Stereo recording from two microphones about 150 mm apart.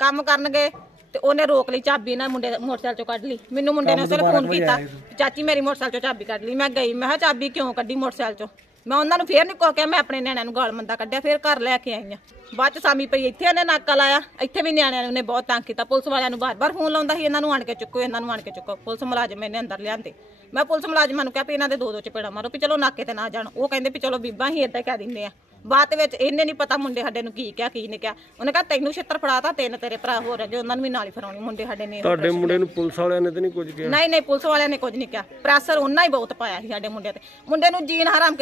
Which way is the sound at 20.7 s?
15° right (ahead or behind).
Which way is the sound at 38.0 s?
20° right (ahead or behind).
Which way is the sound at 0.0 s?
15° right (ahead or behind).